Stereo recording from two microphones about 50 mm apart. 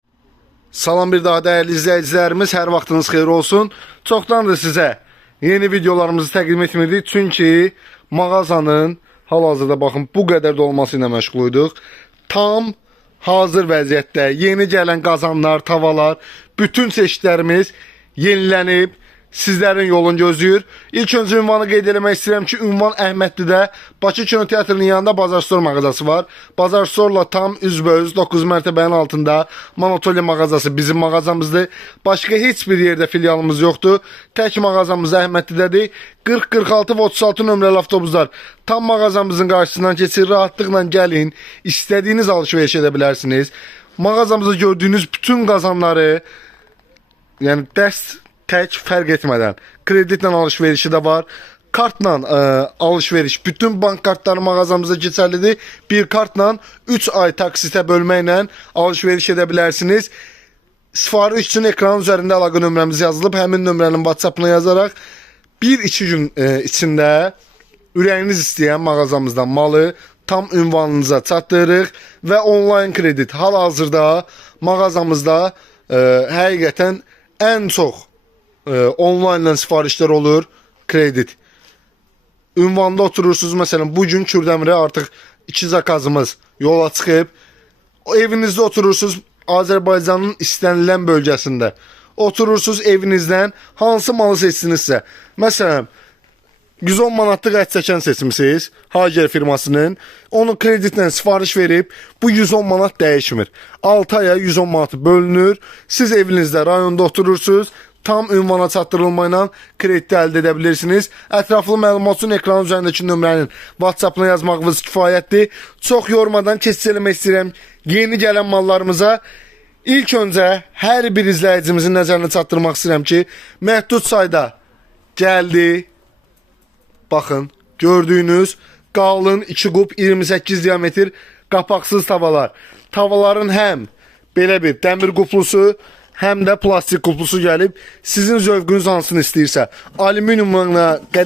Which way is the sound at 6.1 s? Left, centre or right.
Right.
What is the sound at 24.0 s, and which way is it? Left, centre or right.
A man's voice, centre.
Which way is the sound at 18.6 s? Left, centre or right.
Right.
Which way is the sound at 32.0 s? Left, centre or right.
Centre.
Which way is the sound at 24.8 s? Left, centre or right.
Centre.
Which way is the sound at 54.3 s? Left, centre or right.
Right.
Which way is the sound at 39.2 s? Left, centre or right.
Centre.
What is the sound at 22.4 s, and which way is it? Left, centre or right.
Speech, right.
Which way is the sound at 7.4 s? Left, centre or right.
Centre.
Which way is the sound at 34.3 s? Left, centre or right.
Right.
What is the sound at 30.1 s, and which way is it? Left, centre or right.
A man's voice, right.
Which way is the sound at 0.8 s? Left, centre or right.
Centre.